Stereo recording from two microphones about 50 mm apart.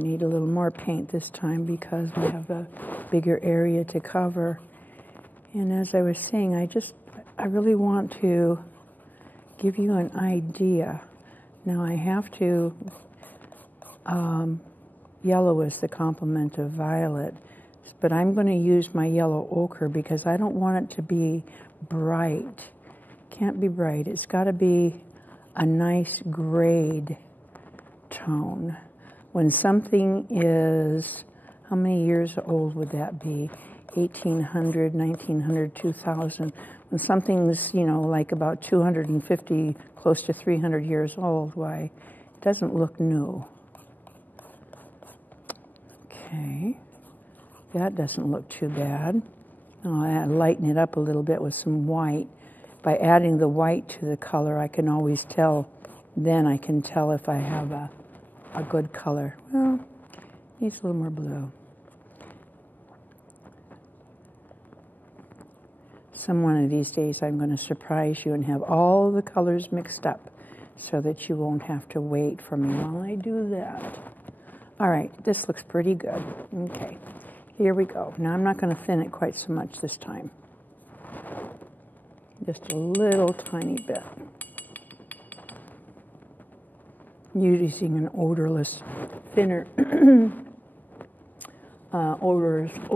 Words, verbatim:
Need a little more paint this time because we have a bigger area to cover. And as I was saying, I just, I really want to give you an idea. Now I have to, um, yellow is the complement of violet, but I'm going to use my yellow ochre because I don't want it to be bright. Can't be bright. It's got to be a nice grade tone. When something is, how many years old would that be? eighteen hundred, nineteen hundred, two thousand. When something's, you know, like about two hundred fifty, close to three hundred years old, why, it doesn't look new. Okay, that doesn't look too bad. I'll add, lighten it up a little bit with some white. By adding the white to the color, I can always tell, then I can tell if I have a a good color. Well, needs a little more blue. Some one of these days I'm going to surprise you and have all the colors mixed up so that you won't have to wait for me while I do that. All right, this looks pretty good. Okay, here we go. Now I'm not going to thin it quite so much this time. Just a little tiny bit. Using an odorless thinner, uh, odors.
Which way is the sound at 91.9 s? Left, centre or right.
Left.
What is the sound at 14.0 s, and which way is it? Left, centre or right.
A woman's voice, left.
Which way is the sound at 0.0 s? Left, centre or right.
Left.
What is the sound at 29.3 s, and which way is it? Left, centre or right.
Speech, left.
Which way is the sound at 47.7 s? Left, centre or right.
Left.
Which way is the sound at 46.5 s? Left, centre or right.
Left.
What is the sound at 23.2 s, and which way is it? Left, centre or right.
Speech, left.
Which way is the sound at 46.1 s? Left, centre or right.
Left.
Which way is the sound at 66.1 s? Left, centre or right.
Left.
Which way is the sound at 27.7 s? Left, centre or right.
Left.